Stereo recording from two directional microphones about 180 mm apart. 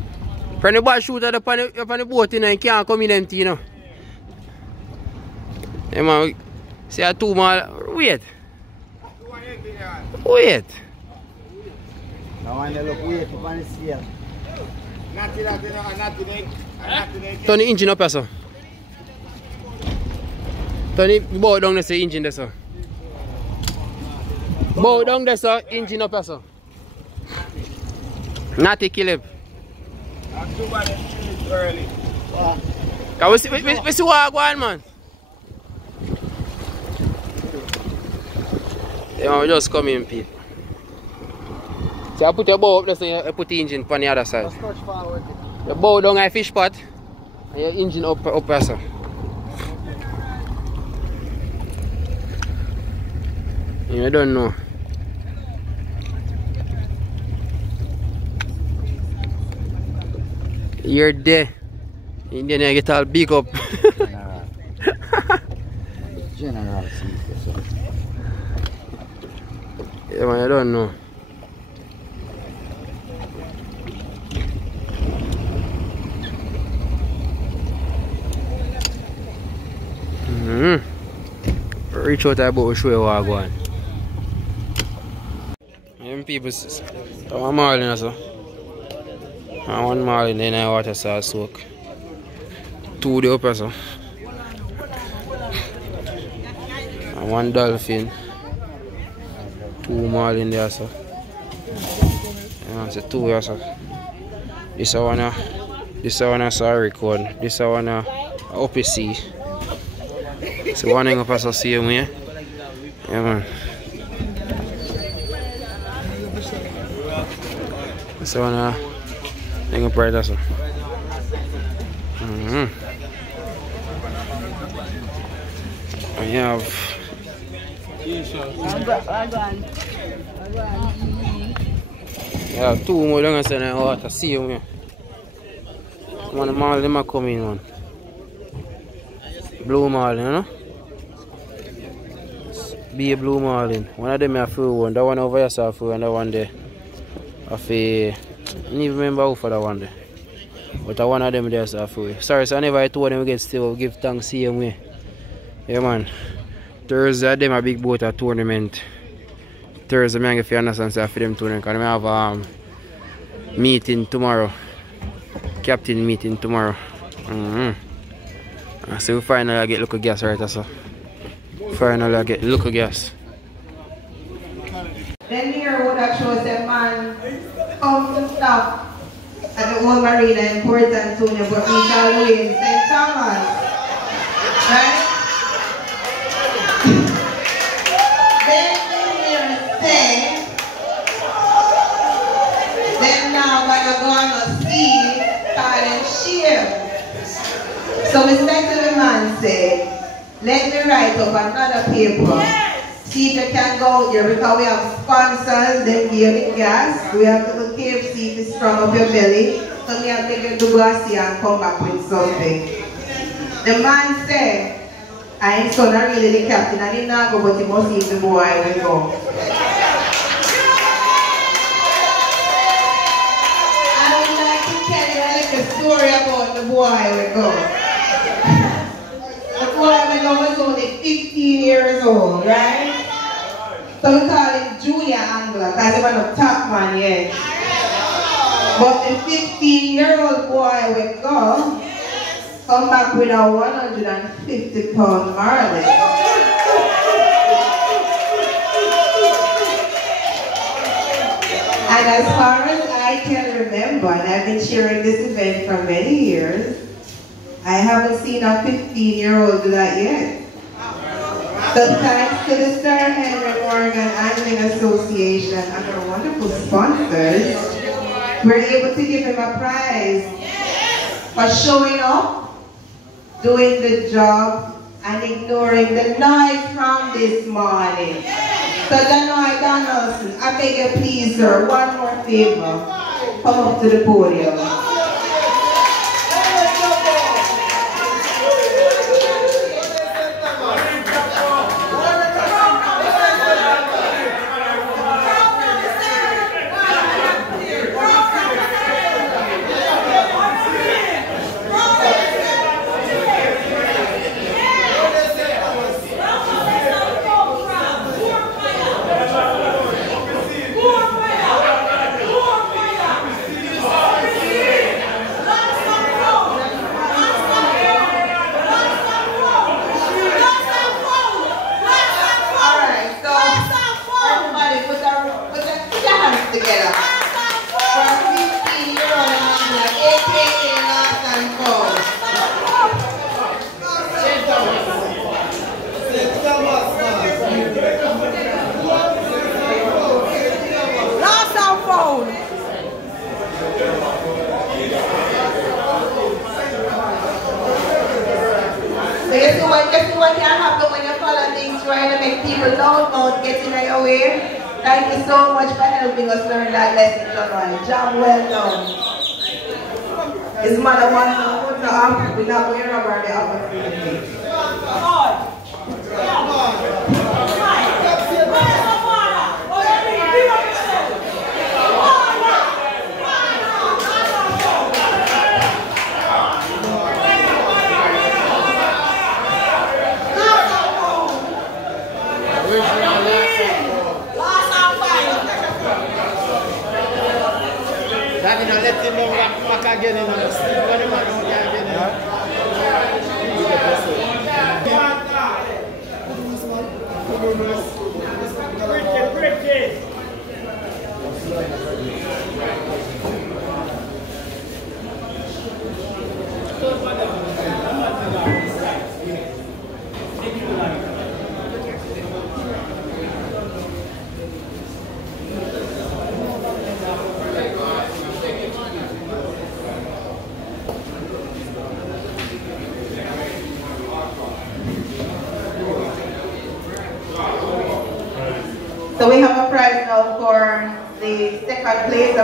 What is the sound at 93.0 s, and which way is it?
Speech, centre (ahead or behind).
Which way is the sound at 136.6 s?
10° left (ahead or behind).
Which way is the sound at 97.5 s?
Centre (ahead or behind).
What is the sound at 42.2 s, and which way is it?
Speech, 30° left (ahead or behind).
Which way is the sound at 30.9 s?
40° left (ahead or behind).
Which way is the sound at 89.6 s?
5° left (ahead or behind).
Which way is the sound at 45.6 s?
25° left (ahead or behind).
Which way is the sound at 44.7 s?
25° left (ahead or behind).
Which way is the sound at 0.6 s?
10° left (ahead or behind).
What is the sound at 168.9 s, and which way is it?
Speech, 10° left (ahead or behind).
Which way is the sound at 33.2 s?
10° left (ahead or behind).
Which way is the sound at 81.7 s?
5° left (ahead or behind).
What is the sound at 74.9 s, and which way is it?
Boat, 45° left (ahead or behind).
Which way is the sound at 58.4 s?
75° left (ahead or behind).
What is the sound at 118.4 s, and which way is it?
Speech, 10° left (ahead or behind).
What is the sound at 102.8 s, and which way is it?
Speech, 5° right (ahead or behind).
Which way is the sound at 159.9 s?
10° left (ahead or behind).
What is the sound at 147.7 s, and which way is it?
Speech, 50° right (ahead or behind).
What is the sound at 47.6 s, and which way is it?
Speech, 20° left (ahead or behind).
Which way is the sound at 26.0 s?
25° left (ahead or behind).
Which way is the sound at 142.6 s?
10° left (ahead or behind).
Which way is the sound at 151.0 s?
Centre (ahead or behind).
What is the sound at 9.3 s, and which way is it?
Vehicle, 5° left (ahead or behind).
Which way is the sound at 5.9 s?
Centre (ahead or behind).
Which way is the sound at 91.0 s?
5° left (ahead or behind).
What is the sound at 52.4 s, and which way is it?
Boat, 40° left (ahead or behind).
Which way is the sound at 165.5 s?
10° left (ahead or behind).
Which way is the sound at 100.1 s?
20° right (ahead or behind).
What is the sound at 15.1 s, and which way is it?
Speech, 20° left (ahead or behind).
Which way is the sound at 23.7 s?
30° left (ahead or behind).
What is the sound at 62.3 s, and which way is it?
Speech, 5° left (ahead or behind).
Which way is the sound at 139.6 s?
5° left (ahead or behind).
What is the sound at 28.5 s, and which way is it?
Speech, 10° left (ahead or behind).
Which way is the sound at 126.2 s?
10° right (ahead or behind).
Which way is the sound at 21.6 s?
5° right (ahead or behind).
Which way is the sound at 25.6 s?
10° left (ahead or behind).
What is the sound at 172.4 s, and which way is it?
Speech, centre (ahead or behind).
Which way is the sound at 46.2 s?
Centre (ahead or behind).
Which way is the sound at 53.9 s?
25° left (ahead or behind).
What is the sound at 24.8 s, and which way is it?
Speech, 30° right (ahead or behind).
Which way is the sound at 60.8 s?
20° left (ahead or behind).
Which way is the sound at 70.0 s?
15° left (ahead or behind).